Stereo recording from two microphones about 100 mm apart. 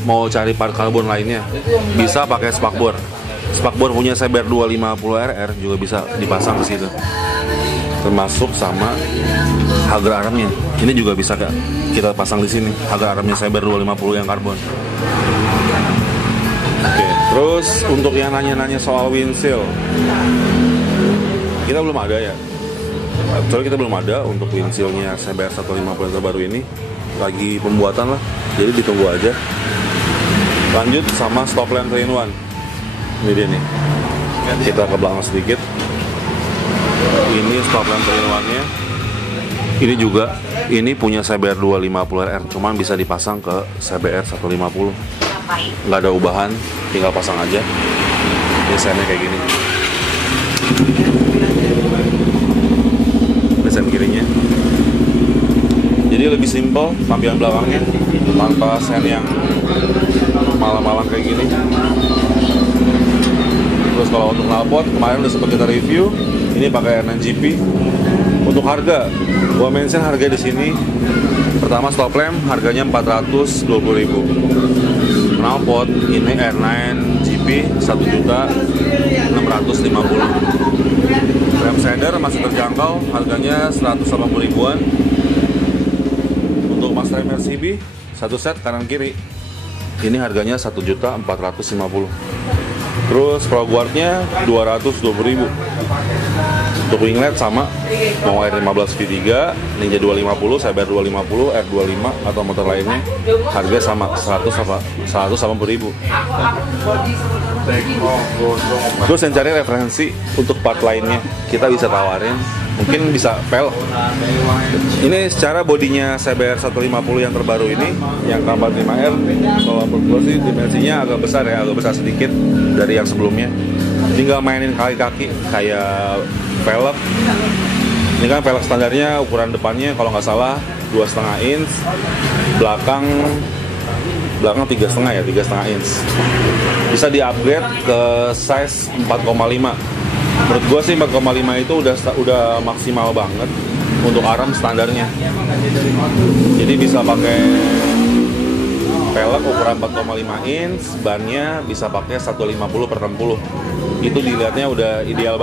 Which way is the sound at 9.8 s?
20° right (ahead or behind).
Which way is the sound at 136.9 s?
10° right (ahead or behind).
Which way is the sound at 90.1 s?
15° right (ahead or behind).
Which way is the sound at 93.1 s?
15° right (ahead or behind).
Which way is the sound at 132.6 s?
15° right (ahead or behind).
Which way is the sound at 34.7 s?
20° right (ahead or behind).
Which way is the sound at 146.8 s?
10° right (ahead or behind).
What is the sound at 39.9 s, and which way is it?
Speech, 15° right (ahead or behind).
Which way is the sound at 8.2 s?
20° right (ahead or behind).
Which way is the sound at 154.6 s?
10° right (ahead or behind).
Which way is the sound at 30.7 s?
20° right (ahead or behind).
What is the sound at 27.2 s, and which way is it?
Speech, 30° right (ahead or behind).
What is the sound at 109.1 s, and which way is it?
Speech, 15° right (ahead or behind).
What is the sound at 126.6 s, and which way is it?
Speech, 15° right (ahead or behind).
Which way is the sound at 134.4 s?
20° right (ahead or behind).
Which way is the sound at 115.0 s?
15° right (ahead or behind).